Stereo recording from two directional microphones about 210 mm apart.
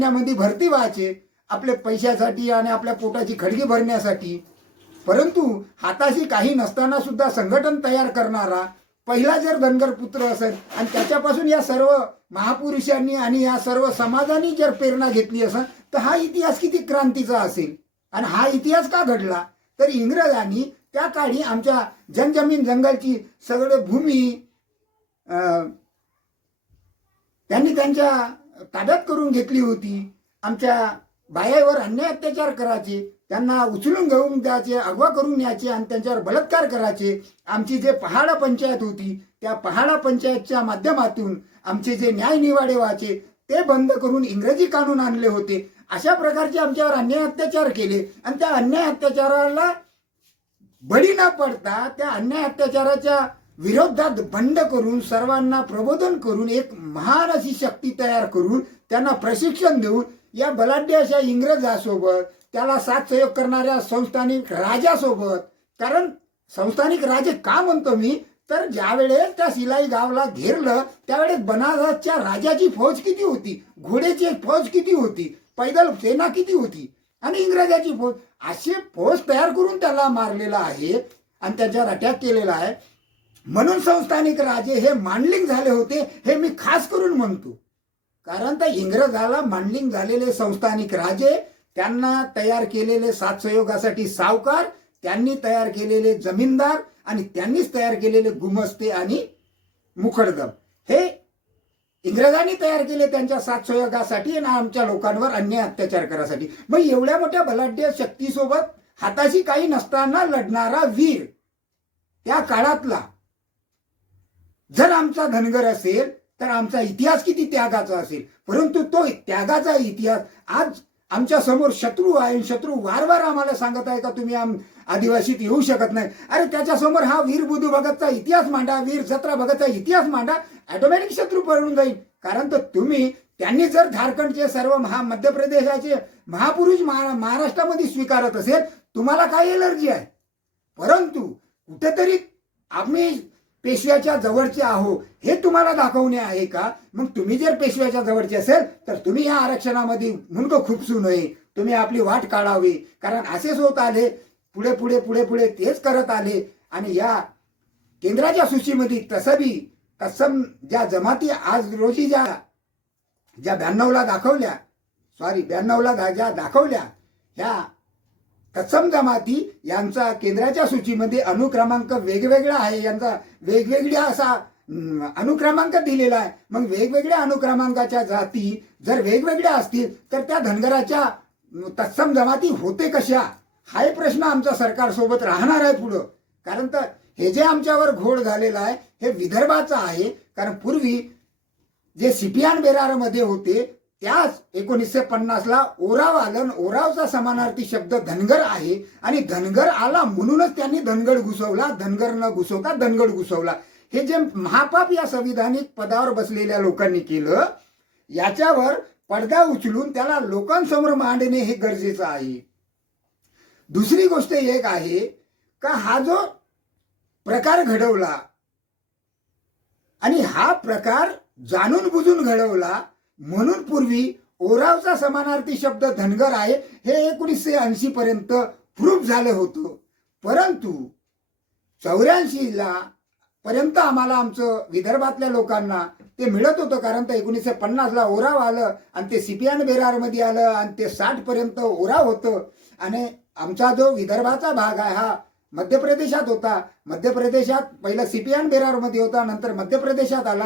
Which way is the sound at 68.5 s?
20° right (ahead or behind).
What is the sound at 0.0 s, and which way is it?
Speech, 20° right (ahead or behind).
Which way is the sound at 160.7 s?
20° right (ahead or behind).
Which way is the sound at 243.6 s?
25° right (ahead or behind).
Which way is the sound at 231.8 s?
15° right (ahead or behind).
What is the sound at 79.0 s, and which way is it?
A man's voice, 20° right (ahead or behind).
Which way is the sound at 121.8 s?
20° right (ahead or behind).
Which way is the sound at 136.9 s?
20° right (ahead or behind).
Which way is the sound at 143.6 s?
20° right (ahead or behind).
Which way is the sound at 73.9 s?
20° right (ahead or behind).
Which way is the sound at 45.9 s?
20° right (ahead or behind).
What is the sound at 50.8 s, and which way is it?
Speech, 15° right (ahead or behind).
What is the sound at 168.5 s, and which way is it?
Speech, 20° right (ahead or behind).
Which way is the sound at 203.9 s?
20° right (ahead or behind).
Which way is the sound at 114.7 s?
20° right (ahead or behind).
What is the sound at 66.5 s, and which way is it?
Speech, 20° right (ahead or behind).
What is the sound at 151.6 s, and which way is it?
Speech, 20° right (ahead or behind).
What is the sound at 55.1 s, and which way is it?
Speech, 20° right (ahead or behind).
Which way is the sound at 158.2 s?
20° right (ahead or behind).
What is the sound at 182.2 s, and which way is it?
Speech, 20° right (ahead or behind).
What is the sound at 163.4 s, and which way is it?
Speech, 15° right (ahead or behind).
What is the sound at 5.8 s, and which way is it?
A woman's voice, 20° right (ahead or behind).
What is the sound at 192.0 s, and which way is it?
Speech, 20° right (ahead or behind).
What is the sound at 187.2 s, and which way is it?
Speech, 15° right (ahead or behind).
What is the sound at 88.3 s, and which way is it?
Speech, 25° right (ahead or behind).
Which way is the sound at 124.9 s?
20° right (ahead or behind).